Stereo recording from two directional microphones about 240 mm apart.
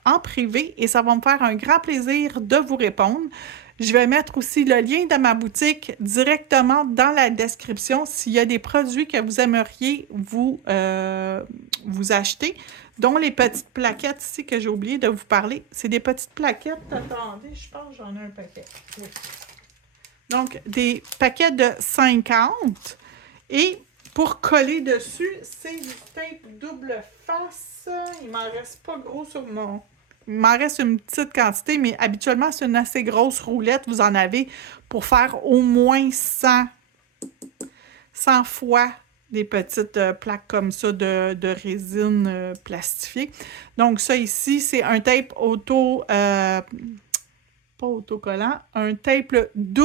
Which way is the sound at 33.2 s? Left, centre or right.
Right.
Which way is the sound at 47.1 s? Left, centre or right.
Right.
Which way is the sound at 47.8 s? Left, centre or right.
Right.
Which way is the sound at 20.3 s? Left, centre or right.
Right.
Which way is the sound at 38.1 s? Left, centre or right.
Right.